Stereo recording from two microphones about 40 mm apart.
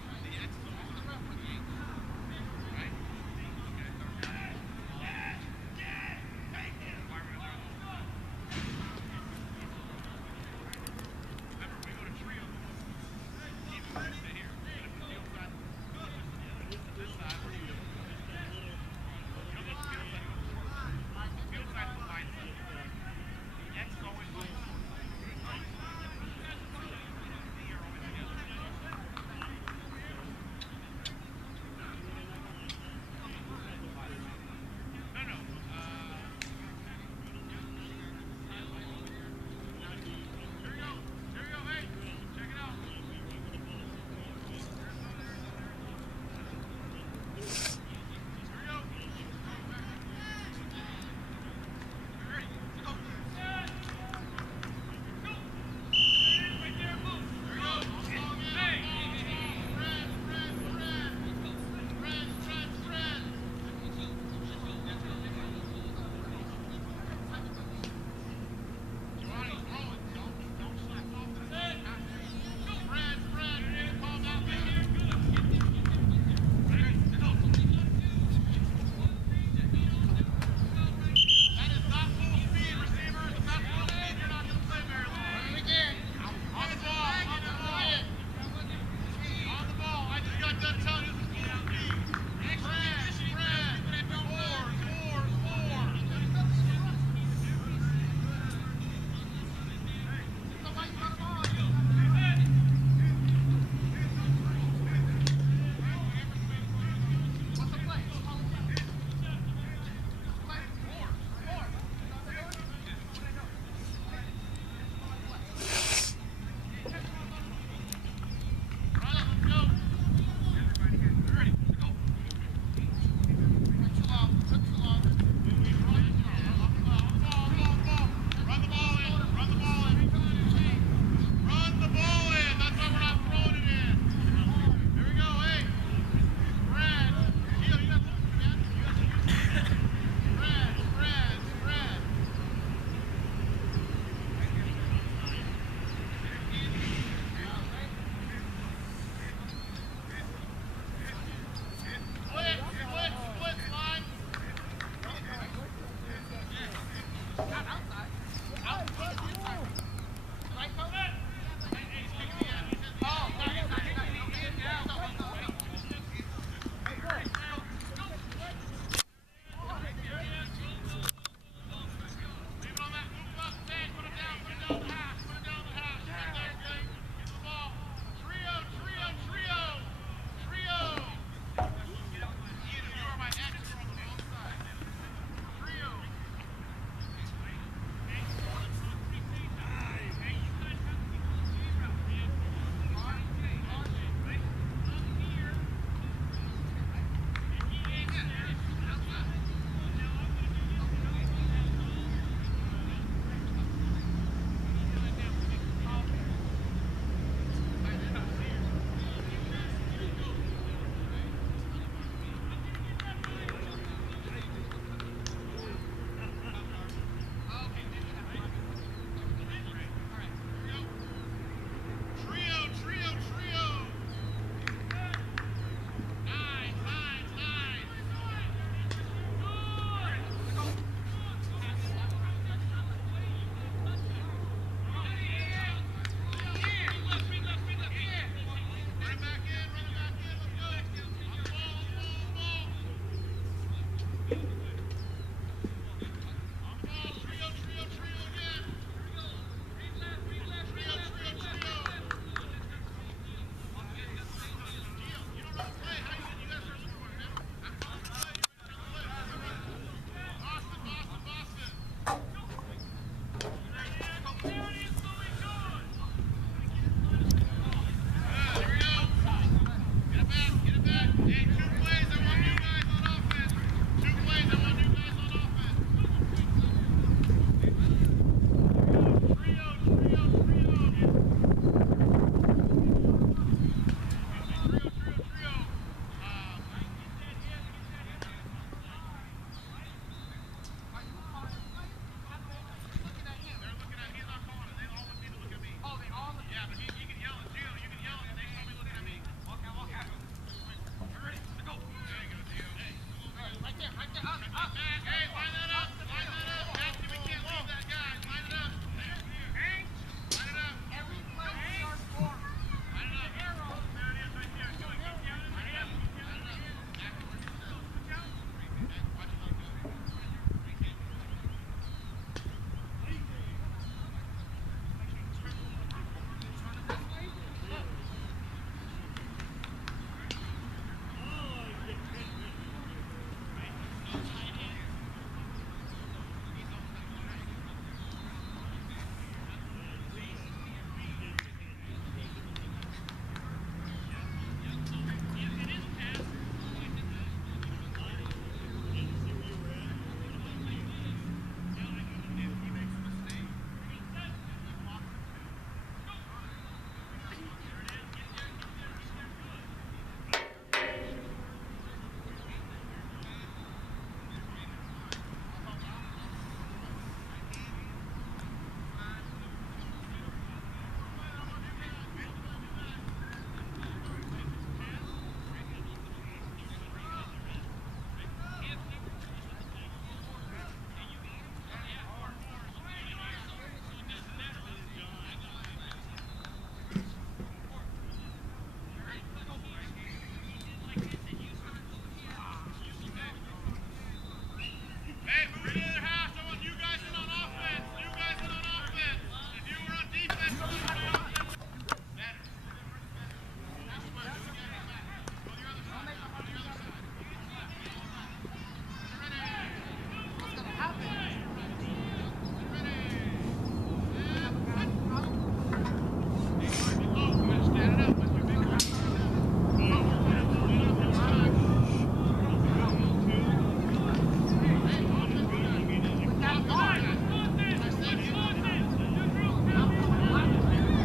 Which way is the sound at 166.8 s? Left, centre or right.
Centre.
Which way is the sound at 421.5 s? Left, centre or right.
Centre.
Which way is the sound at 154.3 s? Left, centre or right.
Centre.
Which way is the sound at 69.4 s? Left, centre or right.
Centre.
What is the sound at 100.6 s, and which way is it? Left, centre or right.
Vehicle, centre.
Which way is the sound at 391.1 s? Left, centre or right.
Centre.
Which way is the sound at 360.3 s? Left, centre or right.
Left.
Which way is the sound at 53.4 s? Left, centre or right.
Centre.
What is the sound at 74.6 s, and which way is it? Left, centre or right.
Run, centre.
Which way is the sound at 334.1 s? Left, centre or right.
Centre.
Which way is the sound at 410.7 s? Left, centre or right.
Centre.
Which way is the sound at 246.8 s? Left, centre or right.
Centre.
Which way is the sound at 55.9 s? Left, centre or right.
Centre.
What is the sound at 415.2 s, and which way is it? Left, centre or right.
Vehicle, centre.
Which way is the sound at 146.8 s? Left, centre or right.
Left.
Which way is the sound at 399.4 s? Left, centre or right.
Centre.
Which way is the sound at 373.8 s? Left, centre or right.
Centre.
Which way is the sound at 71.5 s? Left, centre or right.
Centre.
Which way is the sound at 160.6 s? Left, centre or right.
Centre.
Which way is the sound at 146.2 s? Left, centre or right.
Centre.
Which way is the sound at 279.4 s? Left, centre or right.
Centre.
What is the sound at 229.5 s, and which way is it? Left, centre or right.
Sheep, centre.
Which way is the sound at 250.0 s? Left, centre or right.
Centre.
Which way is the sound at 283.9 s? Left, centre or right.
Centre.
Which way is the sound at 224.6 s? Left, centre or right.
Centre.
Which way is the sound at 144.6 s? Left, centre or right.
Centre.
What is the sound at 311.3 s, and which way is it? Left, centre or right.
Vehicle, centre.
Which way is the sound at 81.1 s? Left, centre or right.
Centre.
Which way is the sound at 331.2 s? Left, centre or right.
Centre.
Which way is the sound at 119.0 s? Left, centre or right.
Centre.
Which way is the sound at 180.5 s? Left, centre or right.
Centre.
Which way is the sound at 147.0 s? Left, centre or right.
Centre.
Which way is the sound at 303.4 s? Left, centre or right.
Centre.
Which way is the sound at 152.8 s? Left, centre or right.
Centre.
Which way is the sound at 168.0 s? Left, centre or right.
Centre.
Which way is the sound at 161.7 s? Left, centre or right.
Centre.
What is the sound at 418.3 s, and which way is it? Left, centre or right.
Honk, centre.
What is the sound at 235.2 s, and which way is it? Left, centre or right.
Run, centre.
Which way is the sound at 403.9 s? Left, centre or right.
Centre.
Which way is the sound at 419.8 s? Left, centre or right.
Centre.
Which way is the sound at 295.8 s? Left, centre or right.
Centre.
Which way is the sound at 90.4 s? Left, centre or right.
Centre.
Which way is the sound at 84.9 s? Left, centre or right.
Centre.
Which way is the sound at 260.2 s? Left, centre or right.
Centre.